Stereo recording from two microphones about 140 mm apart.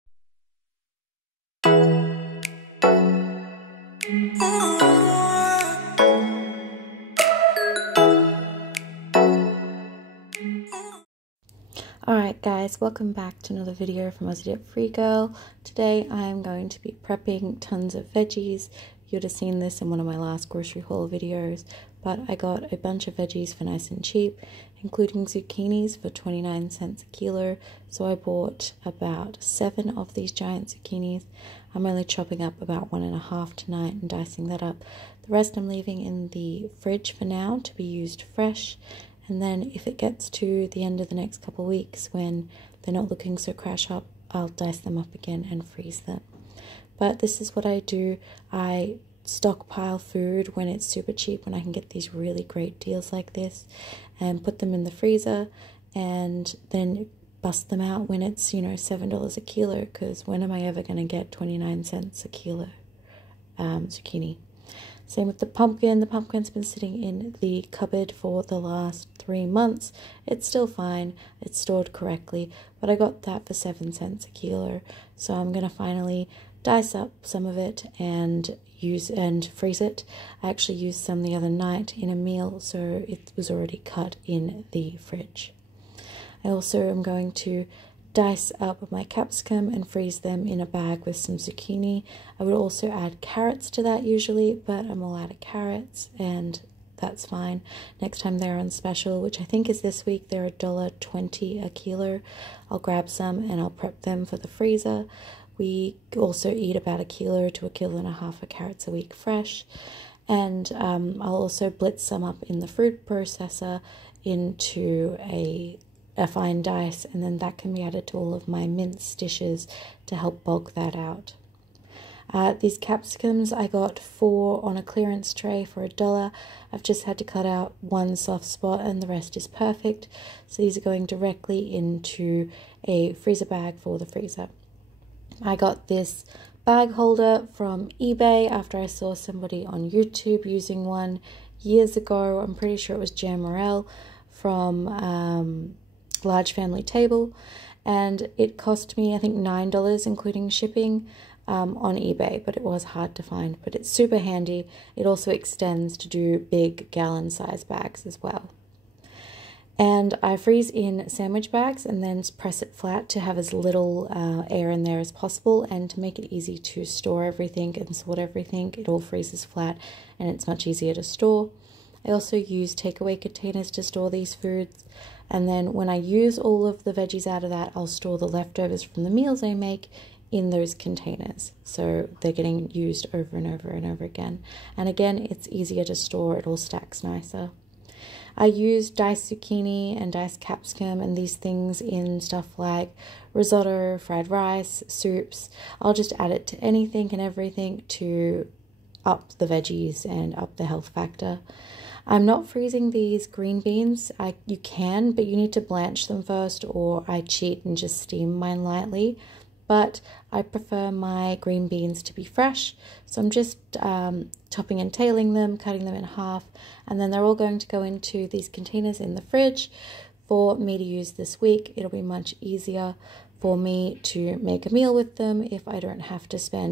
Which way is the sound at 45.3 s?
35° right (ahead or behind).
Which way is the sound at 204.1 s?
35° right (ahead or behind).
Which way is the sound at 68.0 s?
30° right (ahead or behind).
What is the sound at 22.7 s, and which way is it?
Speech, 30° right (ahead or behind).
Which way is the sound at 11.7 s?
35° right (ahead or behind).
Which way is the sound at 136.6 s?
35° right (ahead or behind).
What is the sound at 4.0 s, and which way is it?
Music, centre (ahead or behind).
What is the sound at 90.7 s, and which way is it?
Speech, 35° right (ahead or behind).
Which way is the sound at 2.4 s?
Centre (ahead or behind).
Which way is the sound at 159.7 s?
35° right (ahead or behind).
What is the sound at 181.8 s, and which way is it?
Speech, 35° right (ahead or behind).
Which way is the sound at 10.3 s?
Centre (ahead or behind).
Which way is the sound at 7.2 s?
Centre (ahead or behind).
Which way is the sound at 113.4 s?
35° right (ahead or behind).